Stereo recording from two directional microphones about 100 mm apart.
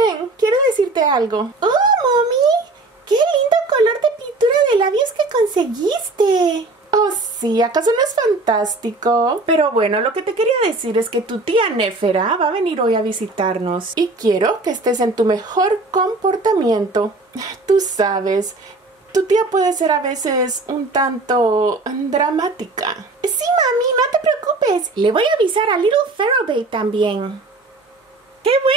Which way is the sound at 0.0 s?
45° right (ahead or behind).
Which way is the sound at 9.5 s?
65° right (ahead or behind).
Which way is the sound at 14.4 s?
40° right (ahead or behind).